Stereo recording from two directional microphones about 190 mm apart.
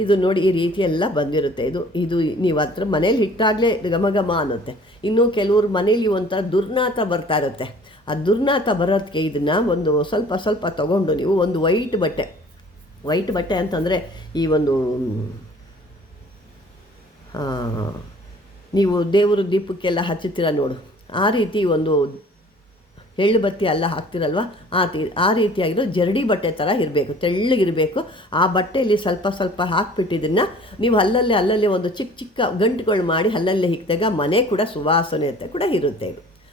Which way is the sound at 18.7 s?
20° left (ahead or behind).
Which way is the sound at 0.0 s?
25° left (ahead or behind).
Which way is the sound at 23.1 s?
25° left (ahead or behind).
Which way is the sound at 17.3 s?
20° left (ahead or behind).